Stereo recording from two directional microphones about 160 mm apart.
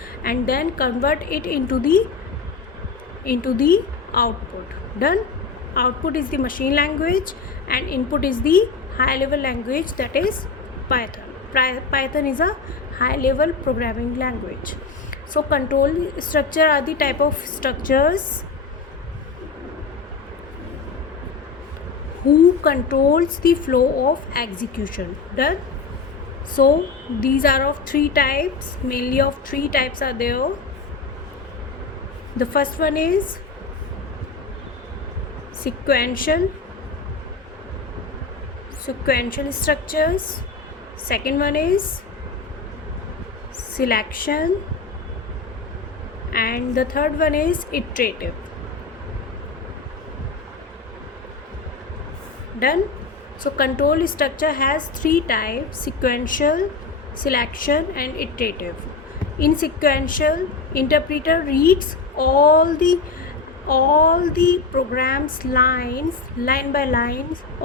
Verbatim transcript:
and then convert it into the into the output. Done. Output is the machine language and input is the high level language, that is Python. Python is a high level programming language. So control structure are the type of structures who controls the flow of execution. Done. So these are of three types, mainly of three types are there. The first one is sequential sequential structures. Second one is selection, and the third one is iterative. Done. So control structure has three types: sequential, selection and iterative. In sequential, interpreter reads all the all the program's lines line by lines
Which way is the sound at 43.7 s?
70° left (ahead or behind).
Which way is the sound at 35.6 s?
65° left (ahead or behind).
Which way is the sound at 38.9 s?
65° left (ahead or behind).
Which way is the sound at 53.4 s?
60° left (ahead or behind).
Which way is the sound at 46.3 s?
70° left (ahead or behind).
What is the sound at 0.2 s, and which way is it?
A woman's voice, 65° left (ahead or behind).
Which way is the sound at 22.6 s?
60° left (ahead or behind).